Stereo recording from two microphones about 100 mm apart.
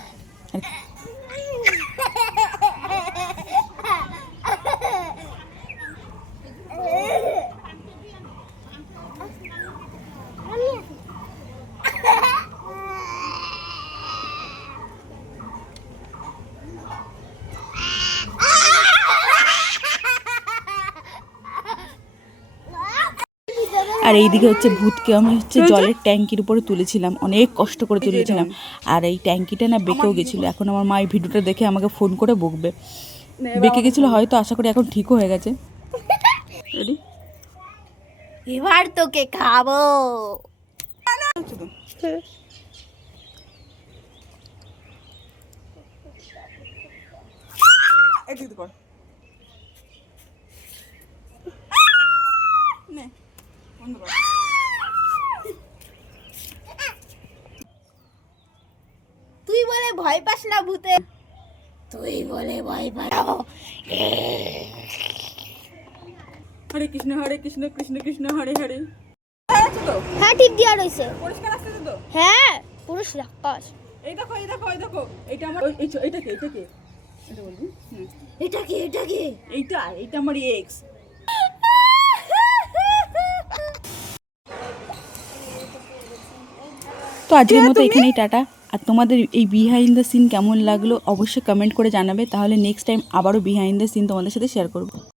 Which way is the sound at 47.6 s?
30° right (ahead or behind).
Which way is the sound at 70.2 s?
25° left (ahead or behind).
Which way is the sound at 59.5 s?
40° right (ahead or behind).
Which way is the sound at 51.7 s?
20° right (ahead or behind).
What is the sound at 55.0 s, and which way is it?
Dog, 30° right (ahead or behind).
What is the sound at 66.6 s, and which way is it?
A woman's voice, 20° right (ahead or behind).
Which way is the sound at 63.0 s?
25° right (ahead or behind).